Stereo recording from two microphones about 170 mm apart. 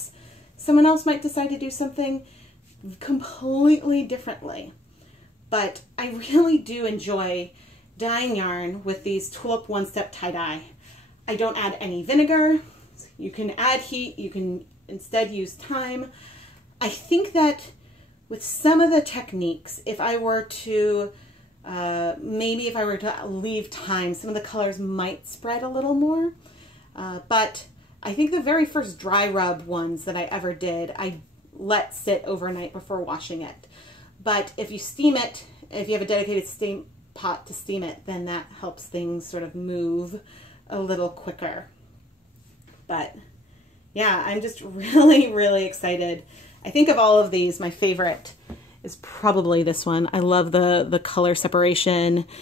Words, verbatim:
Someone else might decide to do something completely differently. But I really do enjoy dyeing yarn with these Tulip One Step Tie-Dye. I don't add any vinegar. You can add heat. You can instead use thyme. I think that with some of the techniques, if I were to, uh, maybe if I were to leave thyme, some of the colors might spread a little more. Uh, but I think the very first dry rub ones that I ever did, I let sit overnight before washing it. But if you steam it, if you have a dedicated steam pot to steam it, then that helps things sort of move a little quicker. But yeah, I'm just really, really excited. I think of all of these, my favorite is probably this one. I love the, the color separation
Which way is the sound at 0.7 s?
35° left (ahead or behind).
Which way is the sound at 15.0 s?
35° left (ahead or behind).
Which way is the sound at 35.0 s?
30° left (ahead or behind).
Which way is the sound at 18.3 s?
30° left (ahead or behind).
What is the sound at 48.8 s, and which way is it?
A woman's voice, 15° left (ahead or behind).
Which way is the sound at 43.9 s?
40° left (ahead or behind).